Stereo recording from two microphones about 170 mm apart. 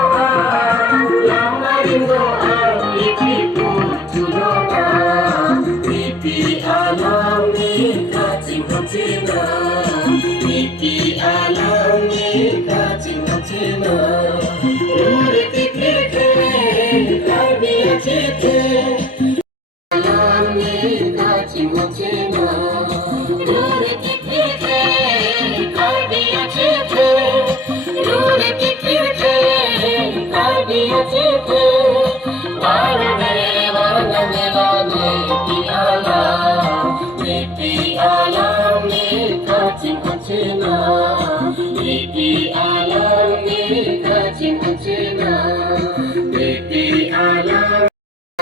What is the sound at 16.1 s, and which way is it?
Music, 55° left (ahead or behind).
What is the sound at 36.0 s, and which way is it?
Music, 5° right (ahead or behind).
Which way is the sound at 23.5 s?
30° right (ahead or behind).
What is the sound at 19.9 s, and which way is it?
Music, 65° right (ahead or behind).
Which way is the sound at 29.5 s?
15° right (ahead or behind).